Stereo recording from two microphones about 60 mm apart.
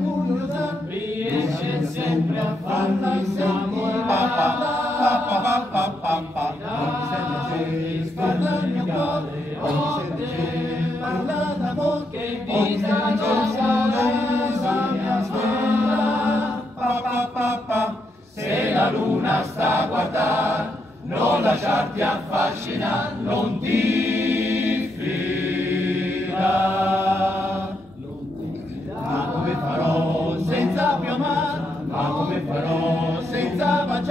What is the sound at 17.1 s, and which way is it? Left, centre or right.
Mantra, right.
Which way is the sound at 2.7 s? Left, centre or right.
Right.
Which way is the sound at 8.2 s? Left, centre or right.
Right.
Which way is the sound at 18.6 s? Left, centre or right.
Right.